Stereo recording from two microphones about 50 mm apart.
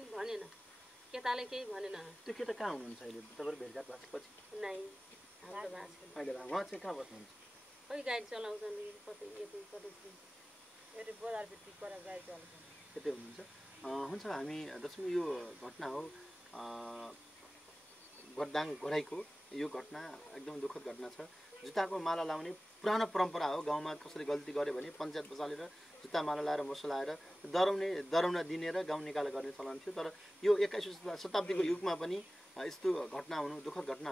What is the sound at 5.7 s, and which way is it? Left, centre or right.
Speech, centre.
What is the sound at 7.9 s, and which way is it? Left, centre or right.
Speech, centre.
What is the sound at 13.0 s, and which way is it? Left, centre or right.
Speech, centre.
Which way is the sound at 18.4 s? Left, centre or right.
Centre.